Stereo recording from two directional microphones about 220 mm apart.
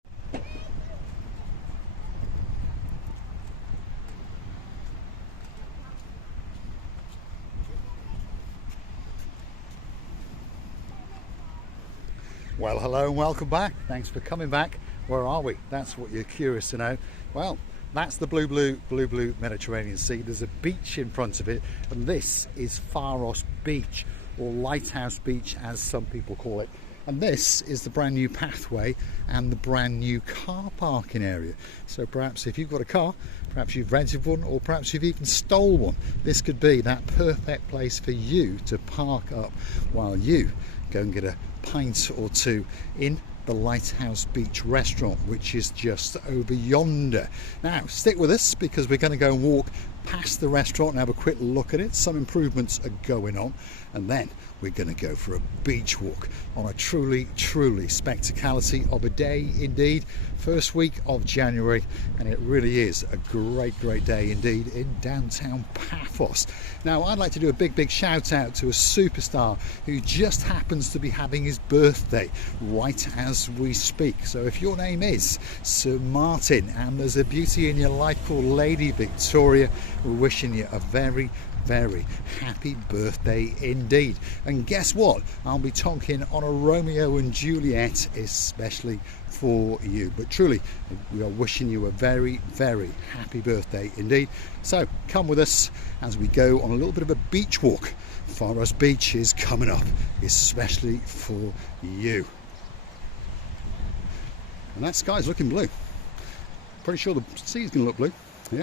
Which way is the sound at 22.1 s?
5° right (ahead or behind).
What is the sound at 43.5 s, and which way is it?
Speech, 45° left (ahead or behind).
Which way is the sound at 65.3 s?
45° left (ahead or behind).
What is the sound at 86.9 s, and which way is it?
Speech, 45° left (ahead or behind).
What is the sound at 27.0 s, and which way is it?
Speech, 50° left (ahead or behind).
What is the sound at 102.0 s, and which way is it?
Speech, 50° left (ahead or behind).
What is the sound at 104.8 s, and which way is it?
Speech, 50° left (ahead or behind).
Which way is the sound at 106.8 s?
50° left (ahead or behind).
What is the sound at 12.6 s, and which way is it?
Speech, centre (ahead or behind).